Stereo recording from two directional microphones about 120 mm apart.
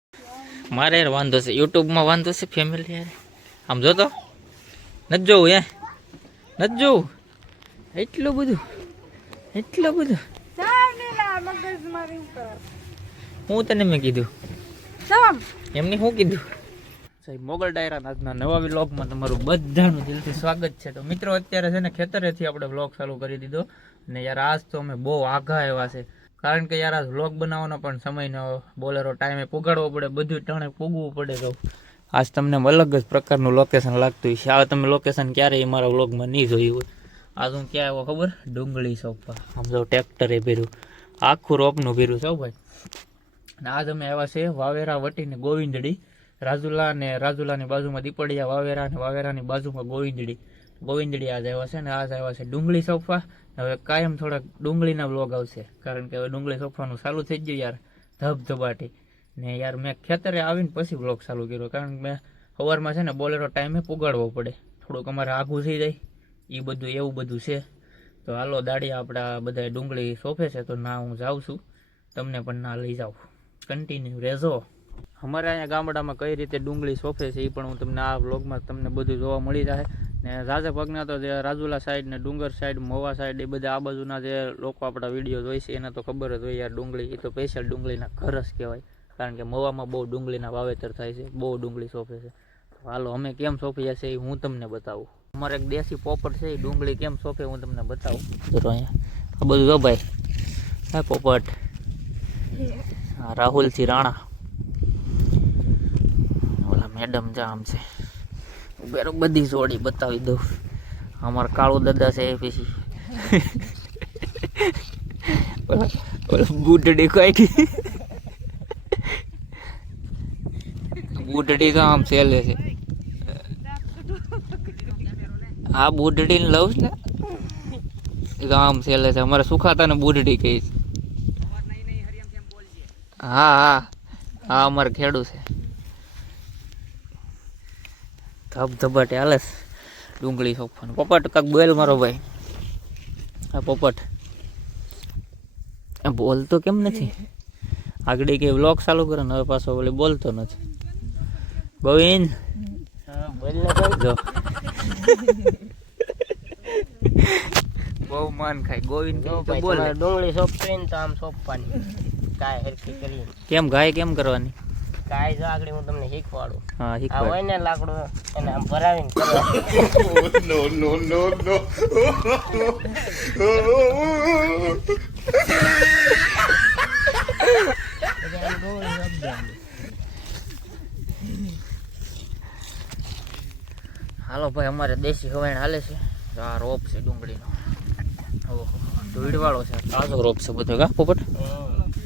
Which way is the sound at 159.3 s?
30° left (ahead or behind).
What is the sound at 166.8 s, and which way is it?
Speech, 10° right (ahead or behind).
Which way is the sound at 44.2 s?
10° left (ahead or behind).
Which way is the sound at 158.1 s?
20° left (ahead or behind).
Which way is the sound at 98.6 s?
35° right (ahead or behind).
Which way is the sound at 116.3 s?
60° right (ahead or behind).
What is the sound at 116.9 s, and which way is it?
Speech, 25° right (ahead or behind).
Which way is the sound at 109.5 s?
45° right (ahead or behind).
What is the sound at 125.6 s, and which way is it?
Speech, 30° right (ahead or behind).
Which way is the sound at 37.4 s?
Centre (ahead or behind).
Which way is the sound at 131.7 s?
80° left.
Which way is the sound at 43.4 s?
25° left (ahead or behind).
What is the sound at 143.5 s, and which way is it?
Speech, 35° right (ahead or behind).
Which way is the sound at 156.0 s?
60° right (ahead or behind).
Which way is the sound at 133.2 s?
20° right (ahead or behind).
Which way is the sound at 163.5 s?
5° right (ahead or behind).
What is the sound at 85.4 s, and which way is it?
Speech, 10° left (ahead or behind).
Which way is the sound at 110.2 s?
20° right (ahead or behind).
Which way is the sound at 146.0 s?
20° right (ahead or behind).